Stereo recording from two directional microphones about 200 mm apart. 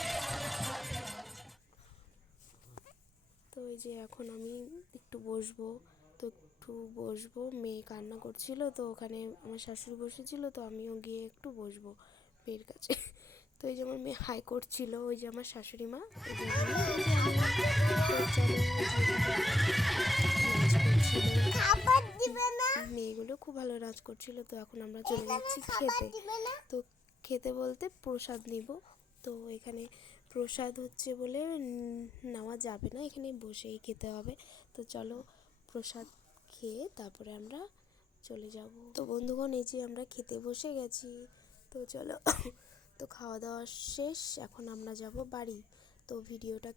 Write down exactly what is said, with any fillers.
তো এই যে এখন আমি একটু বসবো, তো একটু বসবো, মেয়ে কান্না করছিল, তো ওখানে আমার শাশুড়ি বসেছিল, তো আমিও গিয়ে একটু বসবো মেয়ের কাছে। তো এই যে আমার মেয়ে হাই করছিল, ওই যে আমার শাশুড়ি মা মেয়েগুলো খুব ভালো নাচ করছিল। তো এখন আমরা চলে যাচ্ছি খেতে। তো খেতে বলতে প্রসাদ নিব। তো এখানে প্রসাদ হচ্ছে বলে নেওয়া যাবে না, এখানে বসেই খেতে হবে। তো চলো প্রসাদ খেয়ে তারপরে আমরা চলে যাব। তো বন্ধুগণ এই যে আমরা খেতে বসে গেছি, তো চলো তো খাওয়া দাওয়া শেষ, এখন আমরা যাব বাড়ি। তো ভিডিওটা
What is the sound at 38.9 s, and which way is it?
Speech, 35° left (ahead or behind).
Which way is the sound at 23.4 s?
10° left (ahead or behind).